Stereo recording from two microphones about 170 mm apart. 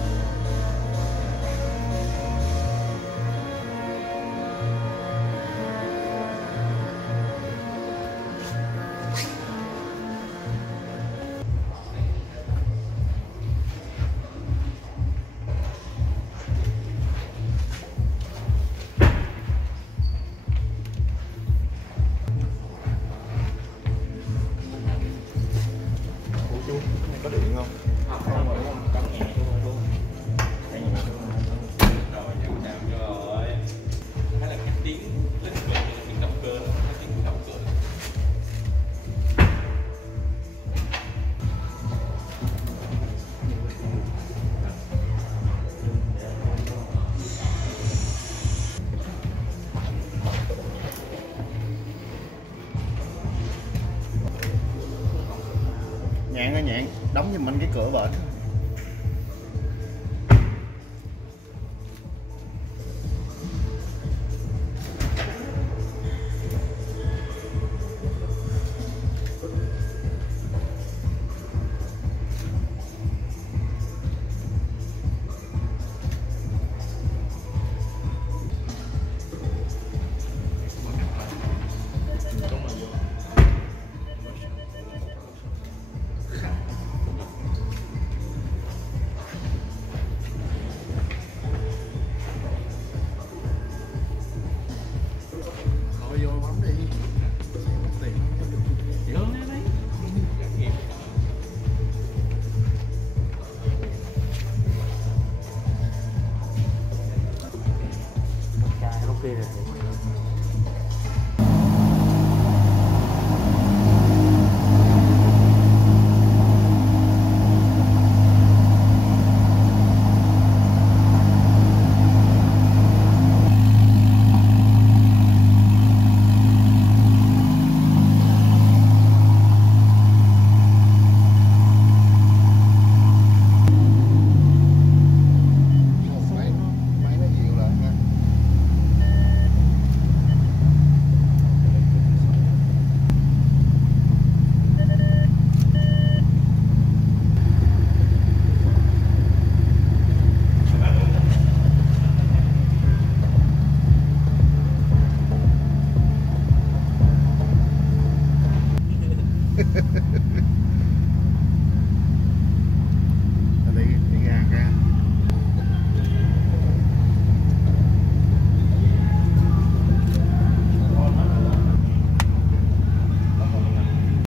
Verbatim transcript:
Có điện không? Không, không rồi đúng không? Cắm nhẹ xuống rồi luôn. Cái nhẹ xuống rồi. Rồi, giờ mình làm cho rồi. Hay là cái tiếng lít về là tiếng động cơ, cái tiếng động cơ. Nhạn ơi nhạn, đóng giùm anh cái cửa bển. Rồi. Đi đi ra ra.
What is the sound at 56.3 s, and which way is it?
Speech, 55° right (ahead or behind).